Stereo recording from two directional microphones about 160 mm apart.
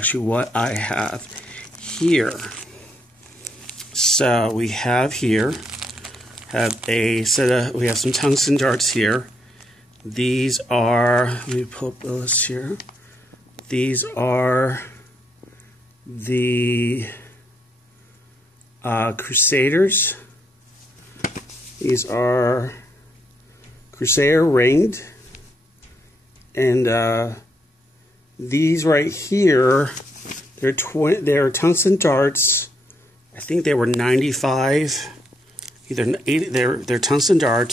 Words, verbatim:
Actually, what I have here. So we have here have a set of we have some tungsten darts here. These are let me pull up the list here. These are the uh, Crusaders. These are Crusader ringed, and uh, these right here, they're tw they're tungsten darts. I think they were ninety-five. Either eighty, they're they're tungsten darts.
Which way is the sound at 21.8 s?
15° left (ahead or behind).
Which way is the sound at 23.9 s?
15° left (ahead or behind).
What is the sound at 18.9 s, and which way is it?
Speech, 15° left (ahead or behind).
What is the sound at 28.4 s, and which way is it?
Speech, 15° left (ahead or behind).